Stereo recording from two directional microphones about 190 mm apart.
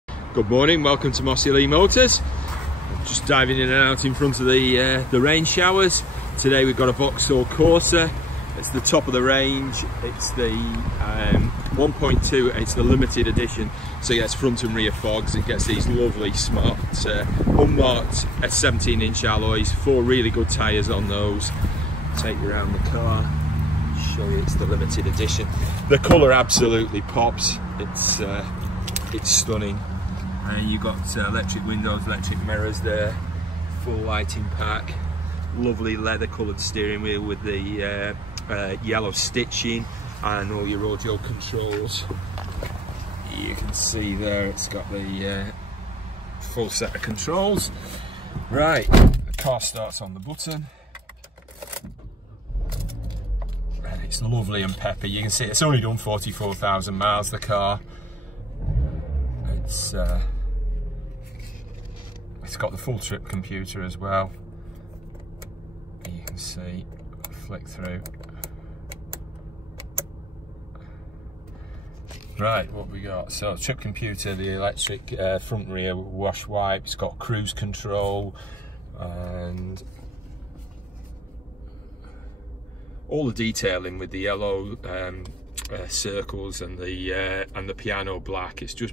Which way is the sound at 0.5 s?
5° left (ahead or behind).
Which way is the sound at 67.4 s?
Centre (ahead or behind).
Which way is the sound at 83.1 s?
5° left (ahead or behind).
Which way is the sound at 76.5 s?
25° right (ahead or behind).